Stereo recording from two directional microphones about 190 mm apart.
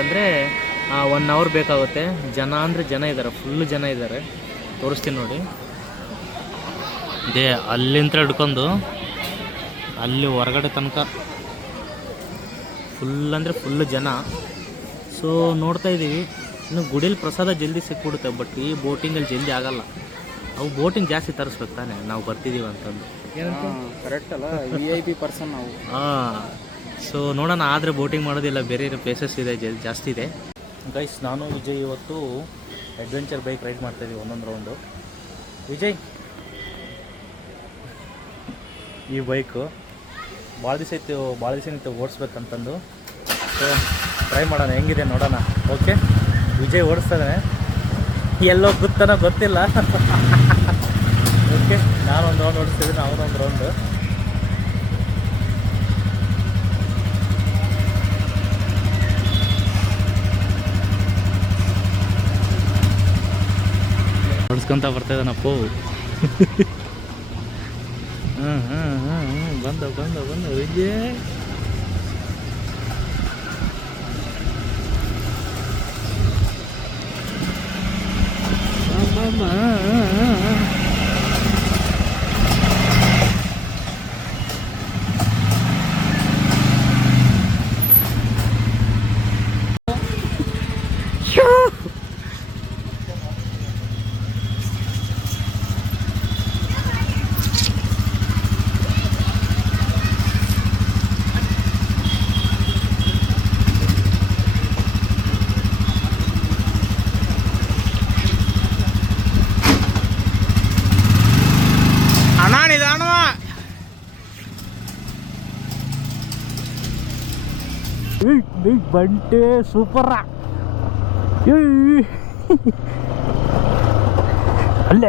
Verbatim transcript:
ಅಂದರೆ one hour ಬೇಕಾಗುತ್ತೆ. ಜನ ಅಂದರೆ ಜನ ಇದ್ದಾರೆ, ಫುಲ್ ಜನ ಇದ್ದಾರೆ. ತೋರಿಸ್ತೀನಿ ನೋಡಿ. ಇದೇ ಅಲ್ಲಿಂದ ಹಿಡ್ಕೊಂಡು ಅಲ್ಲಿ ಹೊರಗಡೆ ತನಕ ಫುಲ್ ಅಂದರೆ ಫುಲ್ ಜನ. ಸೊ ನೋಡ್ತಾ ಇದ್ದೀವಿ. ಇನ್ನು ಗುಡಿಯಲ್ಲಿ ಪ್ರಸಾದ ಜಲ್ದಿ ಸಿಕ್ಬಿಡುತ್ತೆ, ಬಟ್ ಈ ಬೋಟಿಂಗಲ್ಲಿ ಜಲ್ದಿ ಆಗೋಲ್ಲ. ಅವು ಬೋಟಿಂಗ್ ಜಾಸ್ತಿ ತರಿಸ್ಬೇಕು ತಾನೆ, ನಾವು ಬರ್ತಿದ್ದೀವಿ ಅಂತಂದು. ಏನಂತ ಕರೆಕ್ಟ್ ಅಲ್ಲ, ವಿ ಐ ಪಿ ಪರ್ಸನ್ ನಾವು. ಹಾಂ, ಸೊ ನೋಡೋಣ. ಆದರೆ ಬೋಟಿಂಗ್ ಮಾಡೋದಿಲ್ಲ, ಬೇರೆ ಪ್ಲೇಸಸ್ ಇದೆ, ಜಾಸ್ತಿ ಇದೆ. ಗೈಸ್, ನಾನು ವಿಜಯ್ ಇವತ್ತು ಅಡ್ವೆಂಚರ್ ಬೈಕ್ ರೈಡ್ ಮಾಡ್ತಾಯಿದ್ದೀವಿ ಒಂದೊಂದು ರೌಂಡು. ವಿಜಯ್, ಈ ಬೈಕು ಭಾಳ ದಿವಸ ಇತ್ತು ಭಾಳ ದಿವಸ ಇತ್ತು ಓಡಿಸ್ಬೇಕಂತಂದು. ಸೊ ಟ್ರೈ ಮಾಡೋಣ, ಹೆಂಗಿದೆ ನೋಡೋಣ. ಓಕೆ, ವಿಜಯ್ ಓಡಿಸ್ತಾನೆ, ಎಲ್ಲೋ ಗೊತ್ತಾನೋ ಗೊತ್ತಿಲ್ಲ. ಓಕೆ, ನಾನೊಂದು ರೌಂಡ್ ಓಡಿಸ್ತಿದ್ದೀನಿ, ಅವನೊಂದು ರೌಂಡು. ಓಡಿಸ್ಕೊಂತ ಬರ್ತಾಯಿದ್ದಾನಪ್ಪು. ಹಾಂ ಹಾಂ ಹಾಂ ಹ್ಞೂ ಬಂದ ಬಂದ ಬಂದ ವಿಜಯ್. ಬಿಗ್ ಬಂಟೆ ಸೂಪರ. ಅಲ್ಲೇ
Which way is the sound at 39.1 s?
10° left (ahead or behind).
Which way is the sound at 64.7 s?
5° left (ahead or behind).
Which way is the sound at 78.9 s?
Centre (ahead or behind).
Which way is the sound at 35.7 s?
15° left (ahead or behind).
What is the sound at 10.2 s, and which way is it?
Speech, 20° right (ahead or behind).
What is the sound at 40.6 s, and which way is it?
Speech, 10° left (ahead or behind).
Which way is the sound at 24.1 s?
10° left (ahead or behind).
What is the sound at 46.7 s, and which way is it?
Speech, 15° left (ahead or behind).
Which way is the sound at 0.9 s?
5° left (ahead or behind).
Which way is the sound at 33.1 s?
15° left (ahead or behind).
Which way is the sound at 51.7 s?
20° left (ahead or behind).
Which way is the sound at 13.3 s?
10° left (ahead or behind).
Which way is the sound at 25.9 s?
5° right (ahead or behind).